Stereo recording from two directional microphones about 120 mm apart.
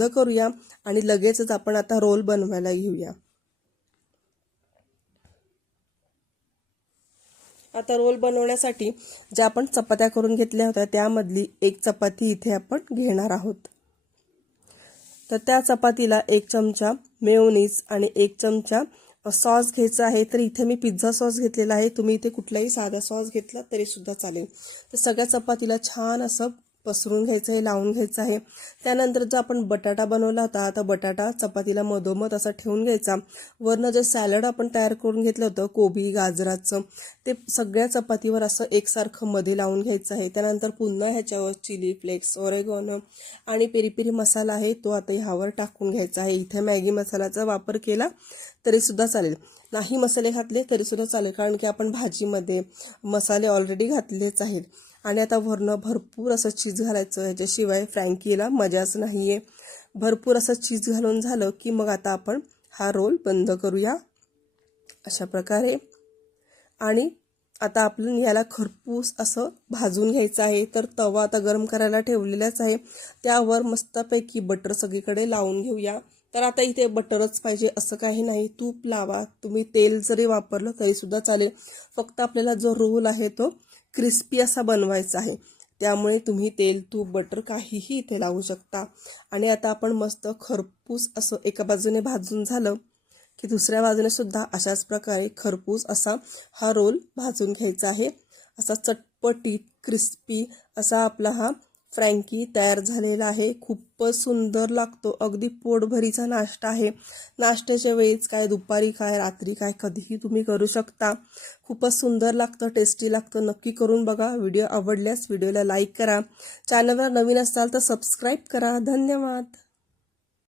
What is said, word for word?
करूया आणि लगेचच आपण आता रोल बनवायला घेऊया। आता रोल बनवण्यासाठी ज्या आपण चपात्या करून घेतल्या होत्या त्यामधली एक चपाती इथे आपण घेणार आहोत। तर त्या चपातीला एक चमचा मेयोनीज आणि एक चमचा सॉस घ्यायचा आहे। तर इथे मी पिझ्झा सॉस घेतलेला आहे, तुम्ही इथे कुठलाही साधा सॉस घेतला तरी सुद्धा चालेल। तर सगळ्या चपातीला छान असं पसरून घ्यायचं आहे, लावून घ्यायचं आहे। त्यानंतर जो आपण बटाटा बनवला होता, आता बटाटा चपातीला मधोमध असा ठेवून घ्यायचा। वरनं जे सॅलड आपण तयार करून घेतलं होतं कोबी गाजराचं, ते सगळ्या चपातीवर असं एकसारखं मध्ये लावून घ्यायचं आहे। त्यानंतर पुन्हा ह्याच्यावर चिली फ्लेक्स, ओरेगॅनो आणि पेरी पेरी मसाला आहे तो आता ह्यावर टाकून घ्यायचा आहे। इथे मॅगी मसाल्याचा वापर केला तरी सुद्धा चालेल, नाही मसाले घातले तरी सुद्धा चालेल, कारण की आपण भाजीमध्ये मसाले ऑलरेडी घातलेच आहेत। आणि आता वरनं भरपूर असं चीज घालायचं, ह्याच्याशिवाय फ्रँकीला मजाच नाहीये। भरपूर असं चीज घालून झालं की मग आता आपण हा रोल बंद करूया अशा प्रकारे। आणि आता आपण याला खरपूस असं भाजून घ्यायचं आहे। तर तवा आता गरम करायला ठेवलेलाच आहे, त्यावर मस्तपैकी बटर सगळीकडे लावून घेऊया। तर आता इथे बटरच पाहिजे असं काही नाही, तूप लावा, तुम्ही तेल जरी वापरलं तरी सुद्धा चालेल। फक्त आपल्याला जो रोल आहे तो क्रिस्पी असा बनवायचा आहे, त्यामुळे तुम्ही तेल तूप बटर काहीही इथे लावू शकता। आणि आता आपण मस्त खरपूस असं एका बाजूने भाजून झालं की दुसऱ्या बाजूने सुद्धा अशाच प्रकारे खरपूस असा हा रोल भाजून घ्यायचा आहे। असा चटपटीत क्रिस्पी असा आपला हा फ्रँकी तयार झालेला आहे। खूपच सुंदर लागतो, अगदी पोटभरीचा नाश्ता आहे। नाश्त्याच्या वेळीच काय, दुपारी काय, रात्री काय, कधीही तुम्ही करू शकता। खूपच सुंदर लागतं, टेस्टी लागतं, नक्की करून बघा। व्हिडिओ आवडल्यास व्हिडिओला लाईक करा, चॅनलवर नवीन असाल तर सबस्क्राईब करा। धन्यवाद।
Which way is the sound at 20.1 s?
20° left (ahead or behind).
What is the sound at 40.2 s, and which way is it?
A woman's voice, 35° left (ahead or behind).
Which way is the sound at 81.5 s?
25° left (ahead or behind).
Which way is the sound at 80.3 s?
25° left (ahead or behind).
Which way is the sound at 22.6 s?
45° left (ahead or behind).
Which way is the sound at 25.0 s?
35° left (ahead or behind).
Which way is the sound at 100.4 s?
30° left (ahead or behind).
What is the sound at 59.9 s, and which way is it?
Speech, 10° left (ahead or behind).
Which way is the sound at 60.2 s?
25° left (ahead or behind).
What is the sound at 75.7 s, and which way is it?
A woman's voice, 60° left (ahead or behind).